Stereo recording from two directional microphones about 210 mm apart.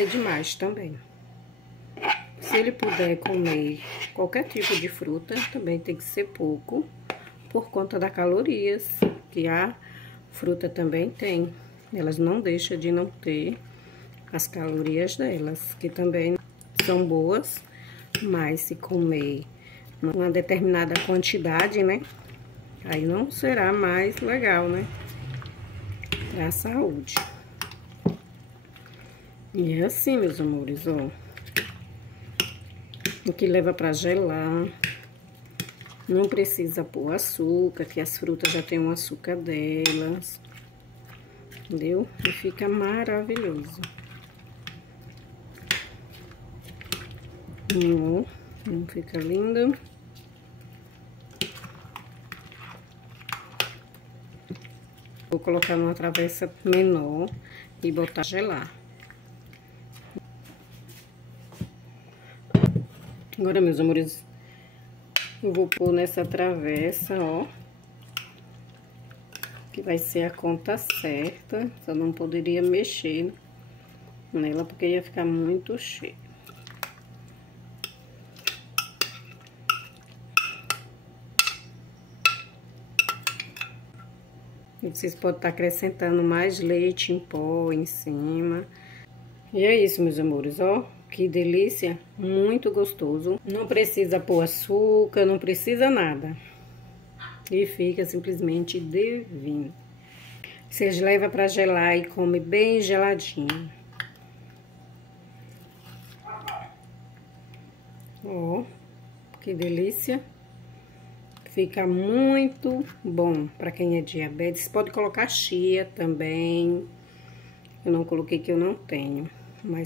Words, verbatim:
É demais também. Se ele puder comer qualquer tipo de fruta, também tem que ser pouco, por conta das calorias que a fruta também tem. Elas não deixam de não ter as calorias delas, que também são boas, mas se comer uma determinada quantidade, né, aí não será mais legal, né, pra saúde. E é assim, meus amores, ó, o que leva pra gelar, não precisa pôr açúcar, que as frutas já tem um açúcar delas, entendeu? E fica maravilhoso. Ó, fica lindo. Vou colocar numa travessa menor e botar gelar. Agora, meus amores, eu vou pôr nessa travessa, ó, que vai ser a conta certa. Só não poderia mexer nela porque ia ficar muito cheio. E vocês podem estar acrescentando mais leite em pó em cima. E é isso, meus amores, ó. Que delícia, muito gostoso. Não precisa pôr açúcar, não precisa nada. E fica simplesmente divino. Vocês levam para gelar e come bem geladinho. Ó, que delícia. Fica muito bom para quem é diabetes. Pode colocar chia também. Eu não coloquei que eu não tenho. Mas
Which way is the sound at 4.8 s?
45° left (ahead or behind).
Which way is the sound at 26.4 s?
50° left (ahead or behind).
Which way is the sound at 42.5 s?
50° left (ahead or behind).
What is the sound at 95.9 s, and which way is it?
Speech, 40° left (ahead or behind).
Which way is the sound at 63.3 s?
45° left (ahead or behind).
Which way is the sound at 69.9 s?
40° left (ahead or behind).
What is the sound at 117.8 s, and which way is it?
Speech, 45° left (ahead or behind).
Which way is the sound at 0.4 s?
45° left (ahead or behind).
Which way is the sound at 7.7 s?
45° left (ahead or behind).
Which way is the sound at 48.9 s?
55° left (ahead or behind).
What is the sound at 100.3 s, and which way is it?
Speech, 40° left (ahead or behind).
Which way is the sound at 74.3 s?
40° left (ahead or behind).